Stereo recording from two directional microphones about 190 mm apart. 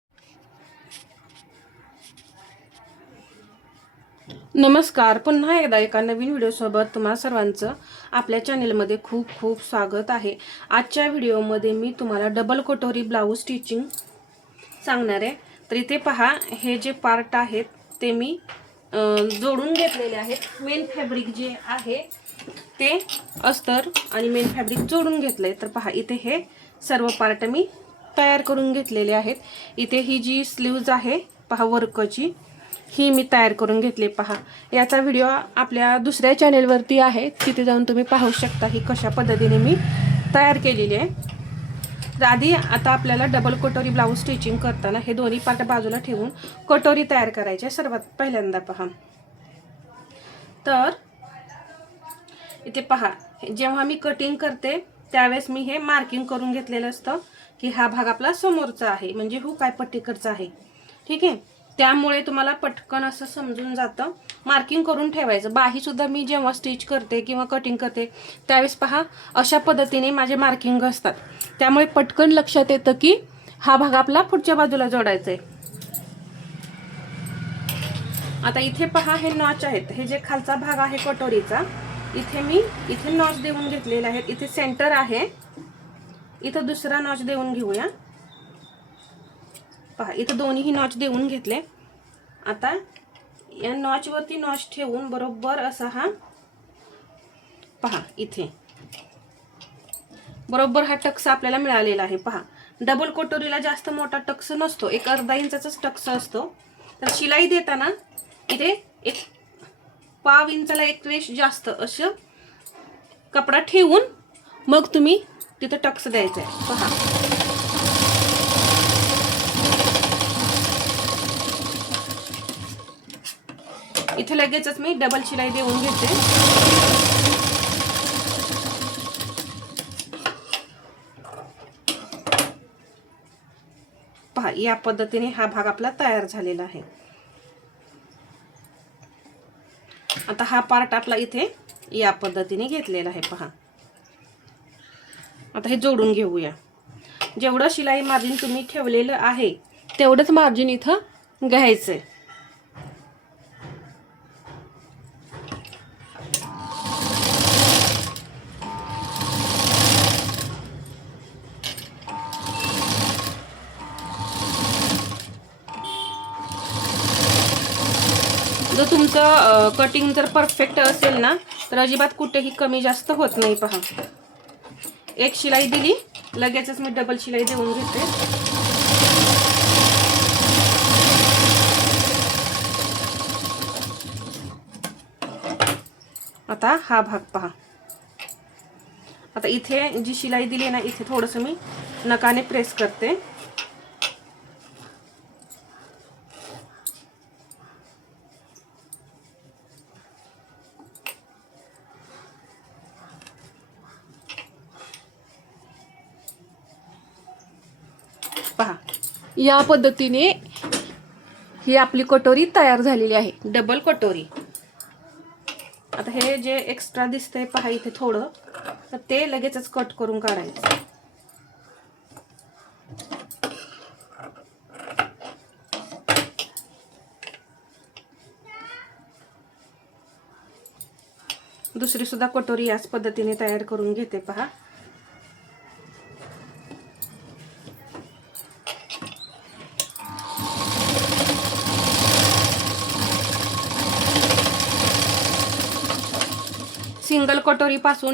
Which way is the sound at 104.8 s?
30° right (ahead or behind).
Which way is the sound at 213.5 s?
45° right (ahead or behind).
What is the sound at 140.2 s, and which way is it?
Speech, 25° right (ahead or behind).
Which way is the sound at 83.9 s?
15° right (ahead or behind).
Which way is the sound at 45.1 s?
25° right (ahead or behind).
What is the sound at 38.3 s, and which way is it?
Speech, 25° right (ahead or behind).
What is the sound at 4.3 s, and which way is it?
A woman's voice, 30° right (ahead or behind).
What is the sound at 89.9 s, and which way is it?
Speech, 15° right (ahead or behind).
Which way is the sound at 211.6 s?
15° right (ahead or behind).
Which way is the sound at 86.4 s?
10° right (ahead or behind).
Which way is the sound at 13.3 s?
5° left (ahead or behind).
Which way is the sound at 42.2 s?
15° right (ahead or behind).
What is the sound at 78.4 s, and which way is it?
Speech, 20° right (ahead or behind).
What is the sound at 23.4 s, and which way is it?
Speech, 25° right (ahead or behind).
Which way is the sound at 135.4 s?
20° right (ahead or behind).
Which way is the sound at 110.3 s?
25° right (ahead or behind).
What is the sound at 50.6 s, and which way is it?
Speech, 20° right (ahead or behind).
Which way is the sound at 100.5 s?
30° right (ahead or behind).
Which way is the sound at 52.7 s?
25° right (ahead or behind).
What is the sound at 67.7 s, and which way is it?
A woman's voice, 20° right (ahead or behind).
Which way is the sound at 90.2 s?
20° right (ahead or behind).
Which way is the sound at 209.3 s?
20° right (ahead or behind).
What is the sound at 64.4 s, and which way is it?
Speech, 20° right (ahead or behind).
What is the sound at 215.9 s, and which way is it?
Speech, 10° right (ahead or behind).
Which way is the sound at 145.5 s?
25° right (ahead or behind).